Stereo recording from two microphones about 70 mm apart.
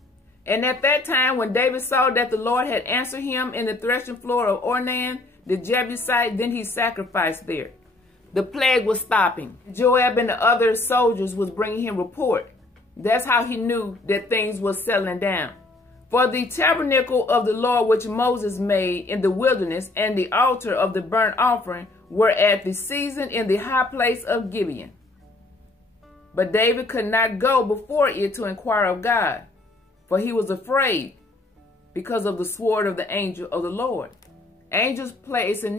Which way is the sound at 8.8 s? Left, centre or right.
Left.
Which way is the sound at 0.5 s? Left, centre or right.
Left.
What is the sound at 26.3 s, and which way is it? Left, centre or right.
Speech, left.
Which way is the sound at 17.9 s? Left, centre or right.
Left.